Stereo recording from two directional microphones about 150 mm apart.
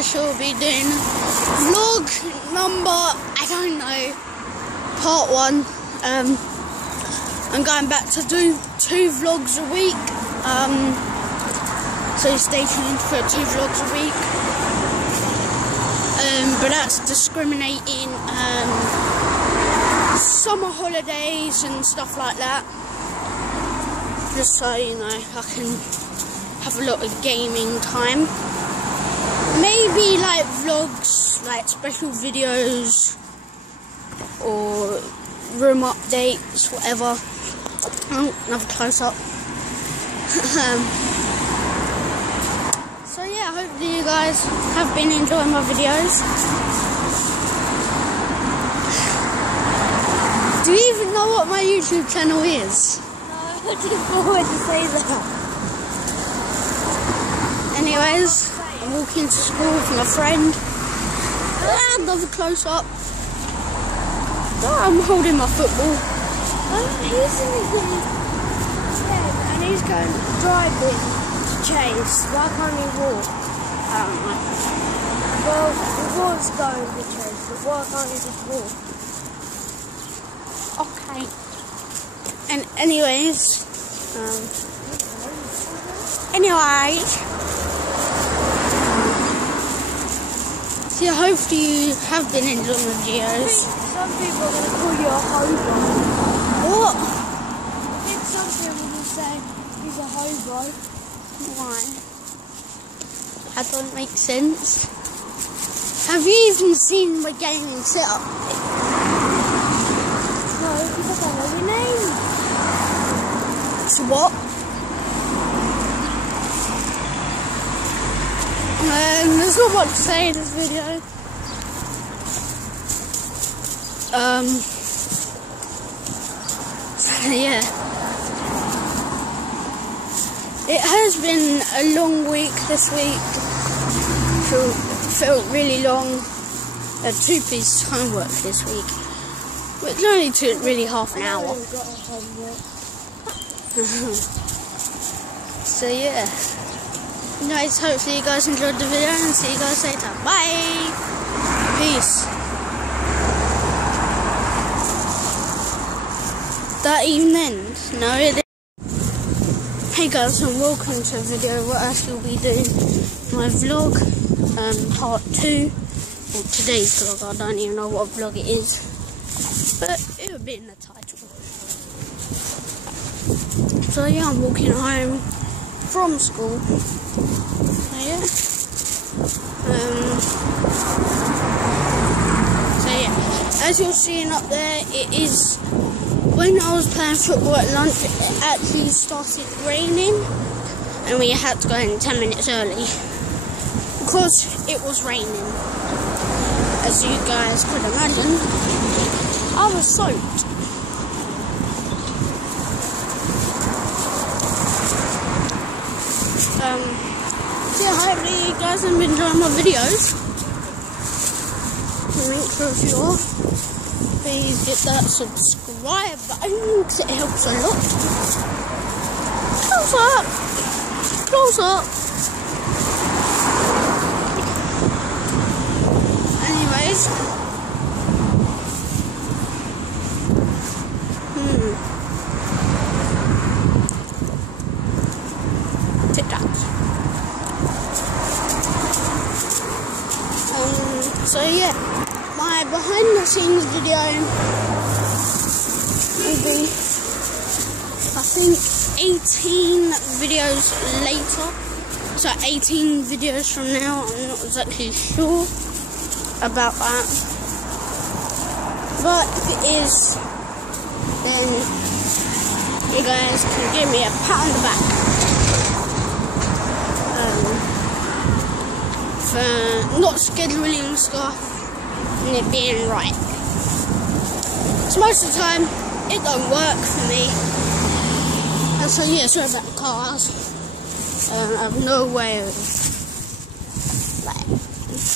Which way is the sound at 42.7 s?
10° left (ahead or behind).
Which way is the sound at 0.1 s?
5° left (ahead or behind).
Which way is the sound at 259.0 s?
15° left (ahead or behind).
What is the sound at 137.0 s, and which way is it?
Speech, 15° left (ahead or behind).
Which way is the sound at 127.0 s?
10° left (ahead or behind).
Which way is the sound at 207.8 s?
20° left (ahead or behind).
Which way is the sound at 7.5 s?
5° left (ahead or behind).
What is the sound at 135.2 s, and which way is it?
Speech, 15° left (ahead or behind).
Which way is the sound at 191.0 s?
5° left (ahead or behind).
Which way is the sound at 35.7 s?
5° left (ahead or behind).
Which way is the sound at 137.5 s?
Centre (ahead or behind).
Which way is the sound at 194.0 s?
15° left (ahead or behind).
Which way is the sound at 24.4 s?
15° left (ahead or behind).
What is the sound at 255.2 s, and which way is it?
Speech, 10° left (ahead or behind).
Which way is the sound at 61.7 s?
40° right (ahead or behind).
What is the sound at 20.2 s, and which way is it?
Speech, 10° left (ahead or behind).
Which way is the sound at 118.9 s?
10° left (ahead or behind).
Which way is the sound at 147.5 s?
5° left (ahead or behind).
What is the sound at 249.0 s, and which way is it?
Speech, 15° left (ahead or behind).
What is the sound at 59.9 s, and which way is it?
Speech, 15° left (ahead or behind).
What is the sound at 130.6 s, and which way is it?
Speech, 10° left (ahead or behind).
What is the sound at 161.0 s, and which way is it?
Speech, 20° left (ahead or behind).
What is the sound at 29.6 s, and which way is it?
Speech, 10° left (ahead or behind).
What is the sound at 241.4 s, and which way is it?
Speech, 15° left (ahead or behind).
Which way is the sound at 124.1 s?
5° left (ahead or behind).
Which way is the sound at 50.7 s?
10° left (ahead or behind).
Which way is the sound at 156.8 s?
Centre (ahead or behind).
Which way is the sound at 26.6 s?
5° left (ahead or behind).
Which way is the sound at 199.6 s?
35° left (ahead or behind).